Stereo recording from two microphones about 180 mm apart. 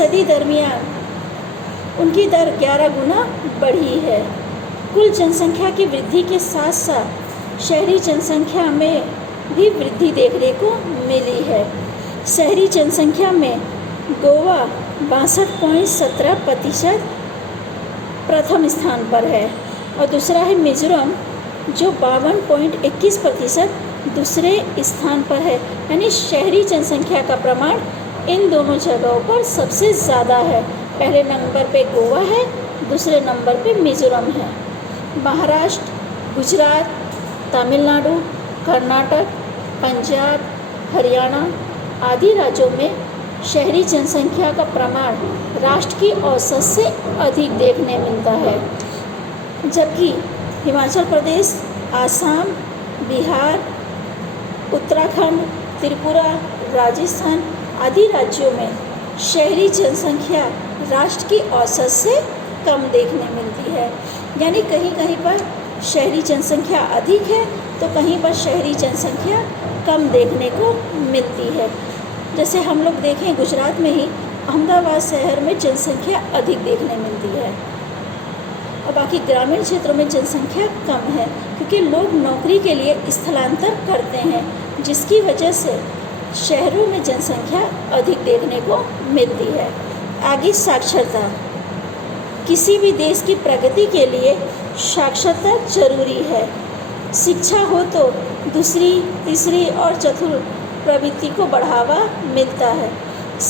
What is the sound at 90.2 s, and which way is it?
Speech, 35° left (ahead or behind).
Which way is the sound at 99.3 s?
35° left (ahead or behind).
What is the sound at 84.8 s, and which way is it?
Speech, 40° left (ahead or behind).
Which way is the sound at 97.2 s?
35° left (ahead or behind).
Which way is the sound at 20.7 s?
35° left (ahead or behind).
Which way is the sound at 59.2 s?
40° left (ahead or behind).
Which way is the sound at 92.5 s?
40° left (ahead or behind).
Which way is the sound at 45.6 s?
35° left (ahead or behind).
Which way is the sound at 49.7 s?
40° left (ahead or behind).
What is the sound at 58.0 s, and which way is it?
A woman's voice, 40° left (ahead or behind).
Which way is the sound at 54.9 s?
40° left (ahead or behind).